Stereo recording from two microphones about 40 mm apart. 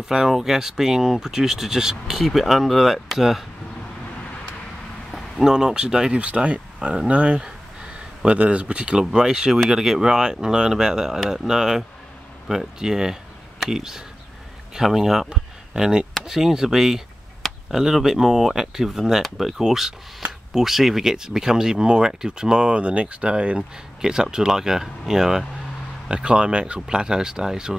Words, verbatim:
Flammable gas being produced to just keep it under that uh, non-oxidative state. I don't know whether there's a particular ratio we got to get right and learn about that. I don't know, but yeah, keeps coming up, and it seems to be a little bit more active than that. But of course, we'll see if it gets becomes even more active tomorrow and the next day, and gets up to like a you know a, a climax or plateau state or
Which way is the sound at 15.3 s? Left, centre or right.
Centre.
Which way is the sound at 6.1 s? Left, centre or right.
Right.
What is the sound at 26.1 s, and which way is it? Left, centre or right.
Speech, right.